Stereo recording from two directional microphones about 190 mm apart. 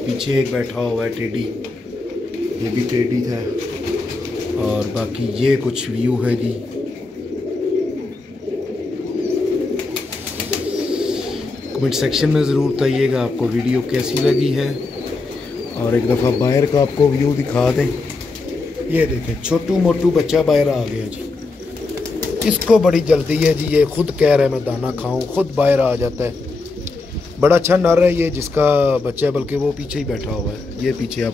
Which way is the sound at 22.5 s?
5° right (ahead or behind).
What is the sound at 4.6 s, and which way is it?
A man's voice, 5° right (ahead or behind).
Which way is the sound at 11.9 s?
Centre (ahead or behind).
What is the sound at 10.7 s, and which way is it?
Bird, 5° right (ahead or behind).